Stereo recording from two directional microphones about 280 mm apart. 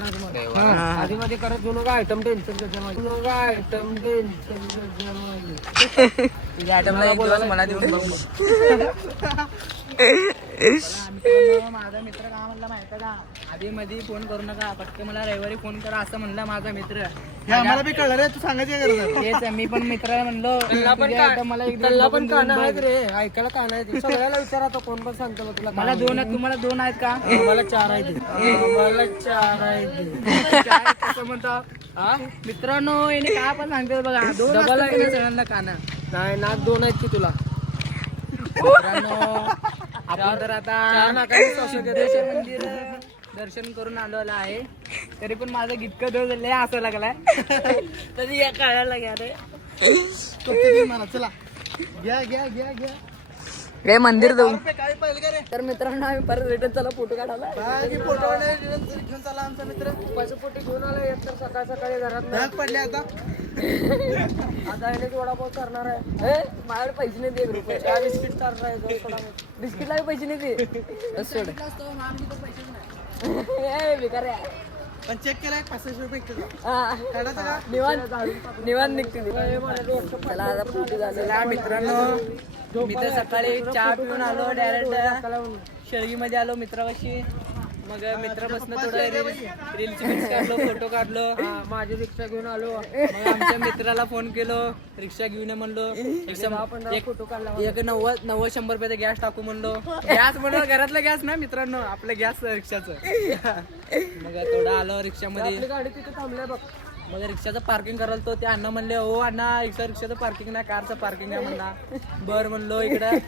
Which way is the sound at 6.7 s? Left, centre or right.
Left.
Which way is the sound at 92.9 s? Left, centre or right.
Centre.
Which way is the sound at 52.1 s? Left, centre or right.
Right.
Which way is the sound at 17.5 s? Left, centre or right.
Centre.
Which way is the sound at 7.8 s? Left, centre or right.
Centre.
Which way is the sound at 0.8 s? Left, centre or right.
Centre.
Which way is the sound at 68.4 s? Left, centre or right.
Centre.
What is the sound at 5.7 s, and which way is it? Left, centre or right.
Speech, centre.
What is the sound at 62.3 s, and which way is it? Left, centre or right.
Speech, centre.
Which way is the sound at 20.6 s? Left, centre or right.
Left.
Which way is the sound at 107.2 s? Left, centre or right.
Centre.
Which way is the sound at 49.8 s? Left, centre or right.
Centre.